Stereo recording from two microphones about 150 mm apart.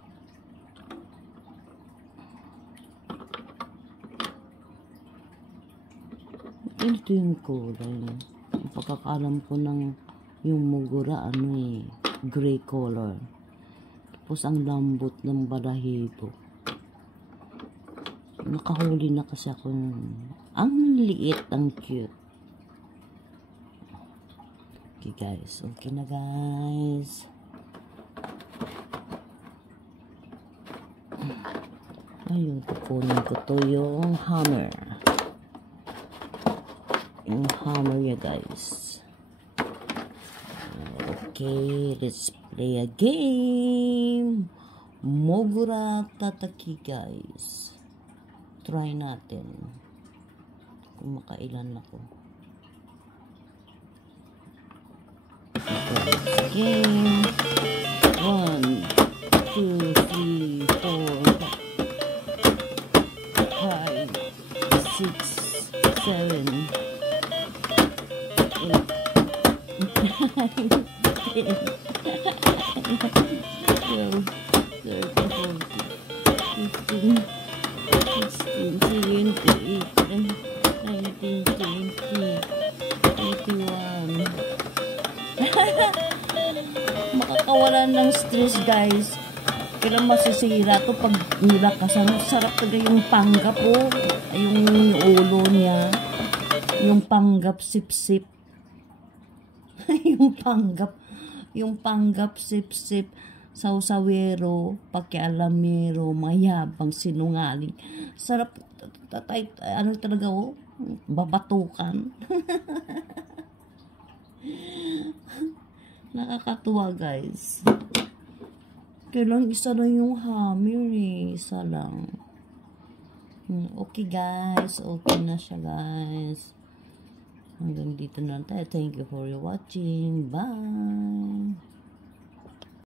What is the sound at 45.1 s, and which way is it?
Speech, 35° right (ahead or behind).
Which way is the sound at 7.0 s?
35° right (ahead or behind).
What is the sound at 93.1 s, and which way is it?
Speech, 60° right (ahead or behind).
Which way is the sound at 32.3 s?
40° right (ahead or behind).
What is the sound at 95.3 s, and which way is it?
Speech, 50° right (ahead or behind).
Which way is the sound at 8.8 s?
40° right (ahead or behind).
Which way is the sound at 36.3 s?
30° left (ahead or behind).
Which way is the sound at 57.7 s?
Centre (ahead or behind).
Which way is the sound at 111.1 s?
60° right (ahead or behind).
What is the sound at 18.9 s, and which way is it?
Speech, 35° right (ahead or behind).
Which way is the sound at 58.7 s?
Centre (ahead or behind).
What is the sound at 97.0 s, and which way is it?
Speech, 50° right (ahead or behind).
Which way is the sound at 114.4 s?
50° right (ahead or behind).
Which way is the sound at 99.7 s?
55° right (ahead or behind).